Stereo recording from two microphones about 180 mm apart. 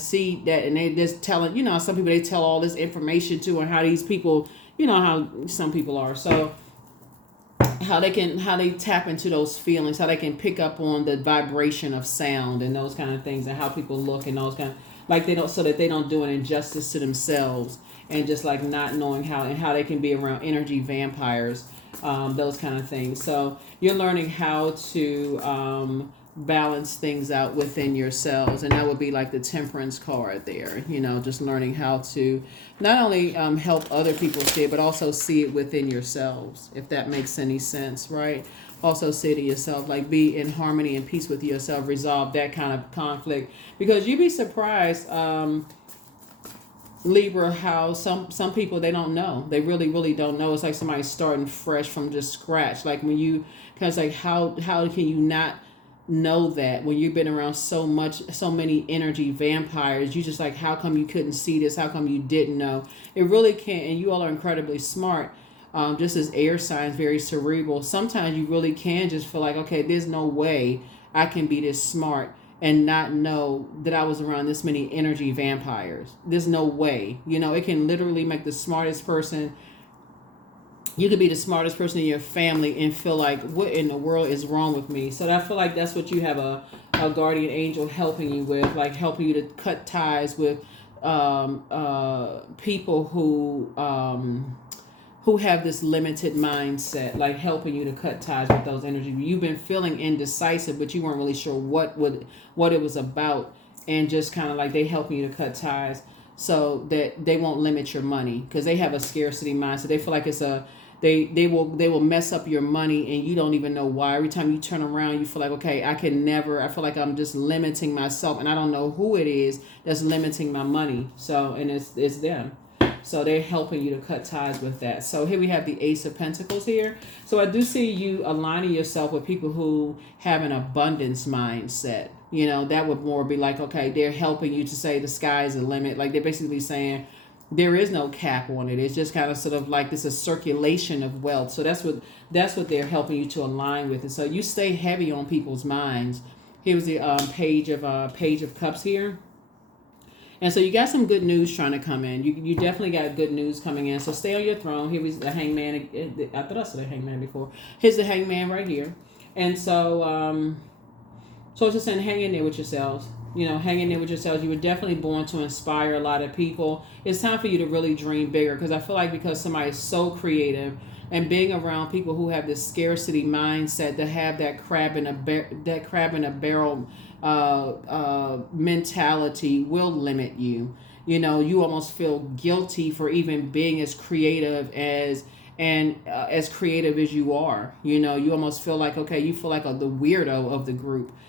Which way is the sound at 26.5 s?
40° left (ahead or behind).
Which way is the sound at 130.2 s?
45° left (ahead or behind).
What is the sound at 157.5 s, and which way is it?
Speech, 45° left (ahead or behind).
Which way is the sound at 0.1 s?
45° left (ahead or behind).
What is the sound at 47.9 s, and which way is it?
Speech, 40° left (ahead or behind).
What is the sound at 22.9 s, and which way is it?
Speech, 40° left (ahead or behind).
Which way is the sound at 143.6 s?
40° left (ahead or behind).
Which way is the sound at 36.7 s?
75° left (ahead or behind).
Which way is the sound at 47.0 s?
45° left (ahead or behind).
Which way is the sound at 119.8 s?
45° left (ahead or behind).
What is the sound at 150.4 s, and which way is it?
Speech, 40° left (ahead or behind).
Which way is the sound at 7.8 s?
40° left (ahead or behind).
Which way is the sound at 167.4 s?
40° left (ahead or behind).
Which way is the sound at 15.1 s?
40° left (ahead or behind).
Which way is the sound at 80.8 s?
40° left (ahead or behind).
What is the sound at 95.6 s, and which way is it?
Speech, 45° left (ahead or behind).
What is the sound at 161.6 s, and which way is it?
Speech, 35° left (ahead or behind).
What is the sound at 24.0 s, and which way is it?
Speech, 40° left (ahead or behind).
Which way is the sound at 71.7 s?
45° left (ahead or behind).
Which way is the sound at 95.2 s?
45° left (ahead or behind).